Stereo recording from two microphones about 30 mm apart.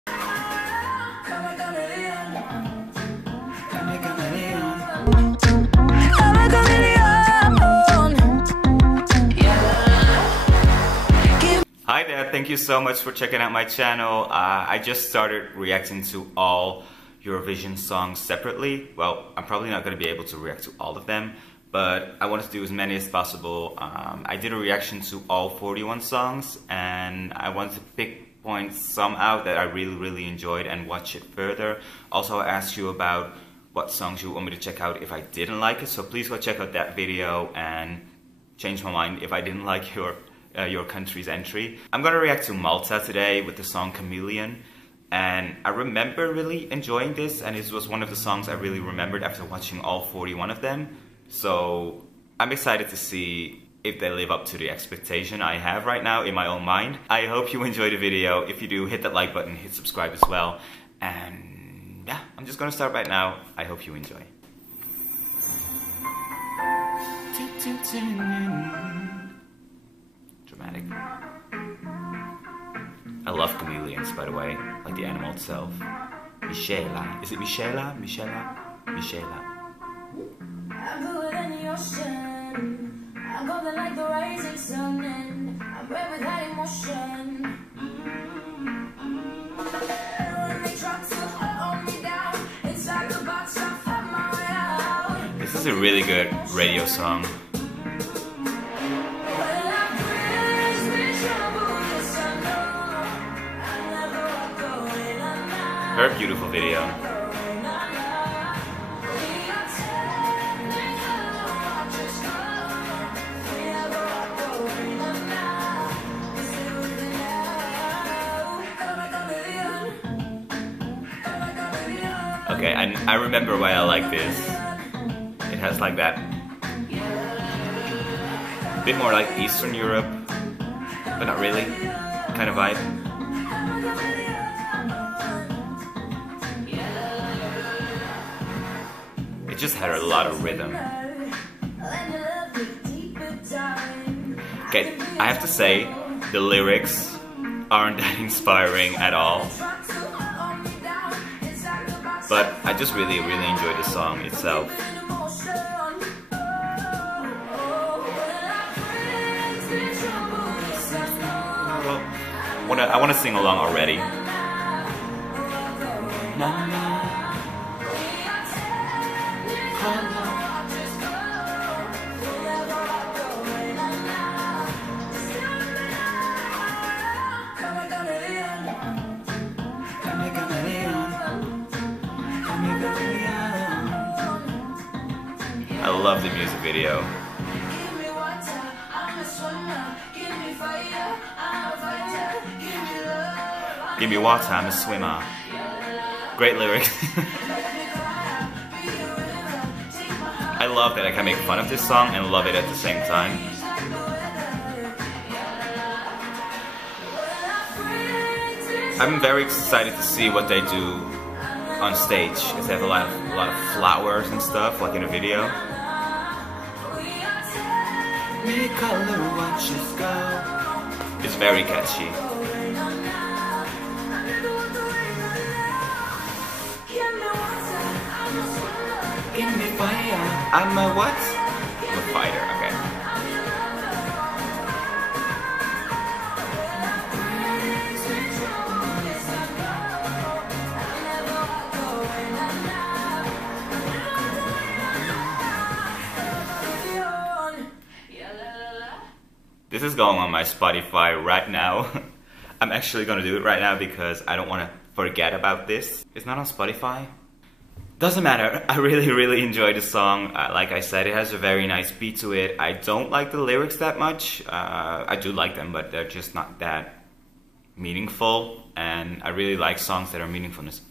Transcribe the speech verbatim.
Hi there, thank you so much for checking out my channel. Uh, I just started reacting to all Eurovision songs separately. Well, I'm probably not going to be able to react to all of them, but I wanted to do as many as possible. Um, I did a reaction to all forty-one songs, and I wanted to pick point some out that I really, really enjoyed and watch it further. Also, I asked you about what songs you want me to check out if I didn't like it, so please go check out that video and change my mind if I didn't like your Uh, your country's entry. I'm gonna react to Malta today with the song Chameleon, and I remember really enjoying this, and it was one of the songs I really remembered after watching all forty-one of them. So I'm excited to see if they live up to the expectation I have right now in my own mind. I hope you enjoyed the video. If you do, hit that like button, hit subscribe as well, and yeah, I'm just gonna start right now. I hope you enjoy. Dramatic. I love chameleons, by the way, like the animal itself. Michela. Is it Michela? Michela? Michela. I'm fluid in the ocean. I'm golden like the rising sun, and I'm red with high emotion. And when they try to hold me down, inside the box I find my way out. This is a really good radio song. Her beautiful video. Okay, I, I remember why I like this. It has like that a bit more like Eastern Europe, but not really, kind of vibe. Just had a lot of rhythm. Okay, I have to say, the lyrics aren't that inspiring at all. But I just really, really enjoyed the song itself. Well, I wanna, I wanna sing along already. I love the music video. Give me water, I'm a swimmer. Great lyrics. I love that I can make fun of this song and love it at the same time. I'm very excited to see what they do on stage, because they have a lot of a lot of flowers and stuff, like in a video. It's very catchy. Give me fire. I'm a what? I'm a fighter, okay. This is going on my Spotify right now. I'm actually gonna do it right now because I don't wanna forget about this. It's not on Spotify. Doesn't matter, I really, really enjoyed the song. Uh, like I said, it has a very nice beat to it. I don't like the lyrics that much. Uh, I do like them, but they're just not that meaningful. And I really like songs that are meaningfulness.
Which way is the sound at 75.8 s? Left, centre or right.
Centre.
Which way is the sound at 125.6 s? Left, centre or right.
Centre.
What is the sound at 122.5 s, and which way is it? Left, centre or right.
Speech, centre.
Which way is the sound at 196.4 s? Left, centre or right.
Centre.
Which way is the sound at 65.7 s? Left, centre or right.
Left.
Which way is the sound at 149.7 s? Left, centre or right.
Left.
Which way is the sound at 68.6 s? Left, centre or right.
Centre.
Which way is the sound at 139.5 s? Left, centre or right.
Centre.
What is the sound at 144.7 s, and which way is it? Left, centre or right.
Speech, centre.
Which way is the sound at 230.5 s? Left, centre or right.
Centre.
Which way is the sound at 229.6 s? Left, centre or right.
Centre.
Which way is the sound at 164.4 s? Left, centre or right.
Centre.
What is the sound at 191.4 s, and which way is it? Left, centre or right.
Music, left.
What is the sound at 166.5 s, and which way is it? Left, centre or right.
Music, centre.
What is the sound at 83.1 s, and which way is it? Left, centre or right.
Music, centre.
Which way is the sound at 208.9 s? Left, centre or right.
Centre.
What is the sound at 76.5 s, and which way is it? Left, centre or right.
Speech, centre.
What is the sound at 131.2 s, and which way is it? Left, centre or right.
Speech, centre.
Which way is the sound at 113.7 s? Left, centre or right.
Left.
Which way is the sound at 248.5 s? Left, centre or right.
Left.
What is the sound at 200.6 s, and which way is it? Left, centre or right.
A man's voice, centre.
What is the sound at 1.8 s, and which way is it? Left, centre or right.
Music, left.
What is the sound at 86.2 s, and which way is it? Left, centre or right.
Music, left.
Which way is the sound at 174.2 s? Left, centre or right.
Left.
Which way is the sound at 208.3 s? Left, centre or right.
Left.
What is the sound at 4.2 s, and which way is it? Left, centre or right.
Music, centre.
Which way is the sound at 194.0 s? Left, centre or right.
Centre.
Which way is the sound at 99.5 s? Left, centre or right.
Left.